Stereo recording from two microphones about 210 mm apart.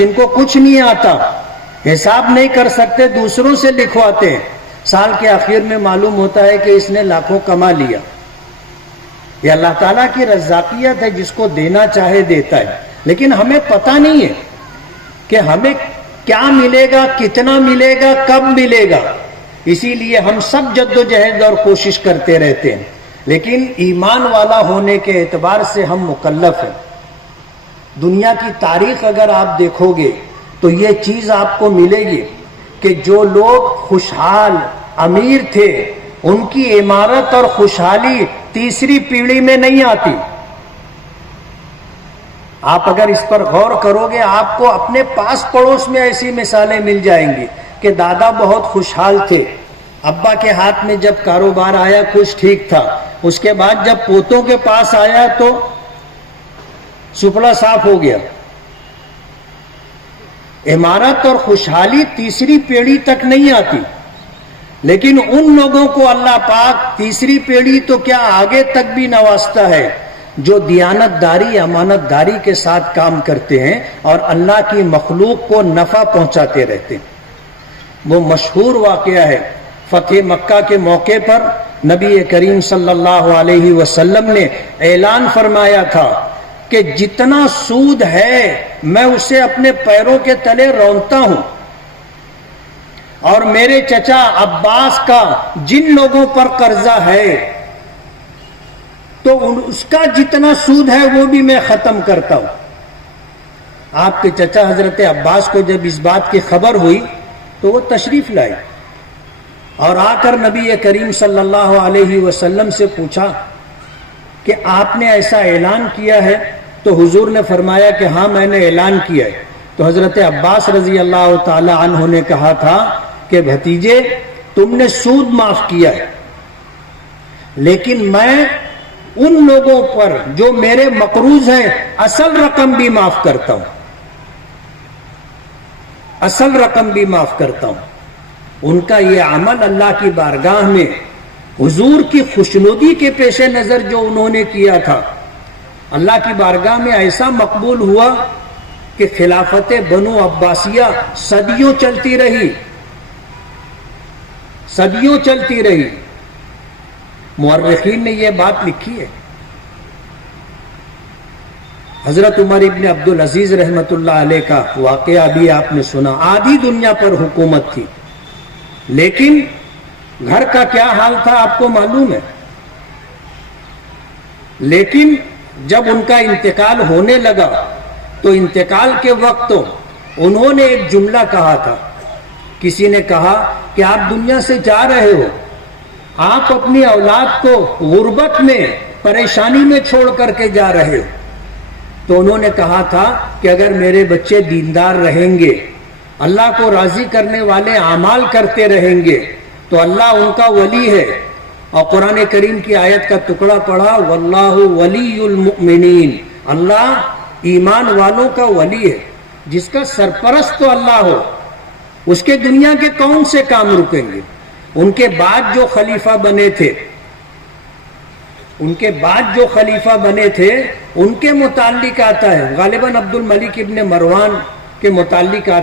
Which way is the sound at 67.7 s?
45° left (ahead or behind).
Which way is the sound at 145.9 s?
55° left (ahead or behind).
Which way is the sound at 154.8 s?
55° left (ahead or behind).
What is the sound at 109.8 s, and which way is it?
A man's voice, 50° left (ahead or behind).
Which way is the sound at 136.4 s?
55° left (ahead or behind).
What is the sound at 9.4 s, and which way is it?
A man's voice, 45° left (ahead or behind).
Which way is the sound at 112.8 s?
50° left (ahead or behind).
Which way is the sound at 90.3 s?
45° left (ahead or behind).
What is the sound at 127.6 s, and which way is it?
A man's voice, 50° left (ahead or behind).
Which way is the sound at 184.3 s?
50° left (ahead or behind).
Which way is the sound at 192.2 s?
60° left (ahead or behind).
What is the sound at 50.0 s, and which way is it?
A man's voice, 40° left (ahead or behind).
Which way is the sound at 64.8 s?
50° left (ahead or behind).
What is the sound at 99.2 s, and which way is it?
A man's voice, 50° left (ahead or behind).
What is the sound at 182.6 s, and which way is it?
A man's voice, 50° left (ahead or behind).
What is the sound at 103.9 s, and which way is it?
A man's voice, 50° left (ahead or behind).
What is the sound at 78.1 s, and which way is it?
A man's voice, 50° left (ahead or behind).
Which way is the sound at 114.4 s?
50° left (ahead or behind).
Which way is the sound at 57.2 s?
50° left (ahead or behind).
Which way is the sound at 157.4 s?
55° left (ahead or behind).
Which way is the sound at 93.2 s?
45° left (ahead or behind).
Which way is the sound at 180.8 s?
50° left (ahead or behind).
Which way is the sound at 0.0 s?
45° left (ahead or behind).